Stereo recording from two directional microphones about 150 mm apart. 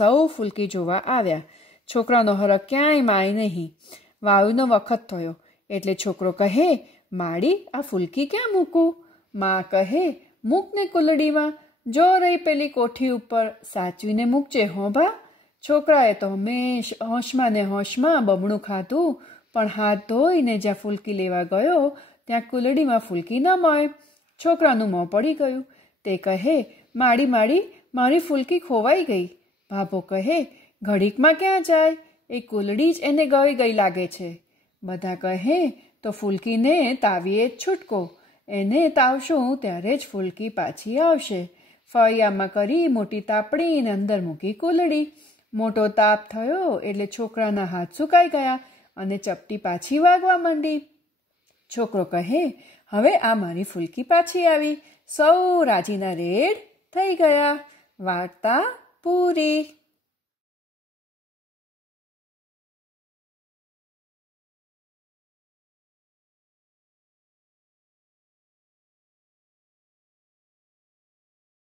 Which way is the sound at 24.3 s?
40° left (ahead or behind).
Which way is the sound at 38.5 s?
45° left (ahead or behind).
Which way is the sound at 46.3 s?
40° left (ahead or behind).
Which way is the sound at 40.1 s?
30° left (ahead or behind).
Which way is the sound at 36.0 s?
40° left (ahead or behind).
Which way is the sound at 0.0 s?
40° left (ahead or behind).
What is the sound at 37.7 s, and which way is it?
A woman's voice, 35° left (ahead or behind).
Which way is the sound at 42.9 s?
40° left (ahead or behind).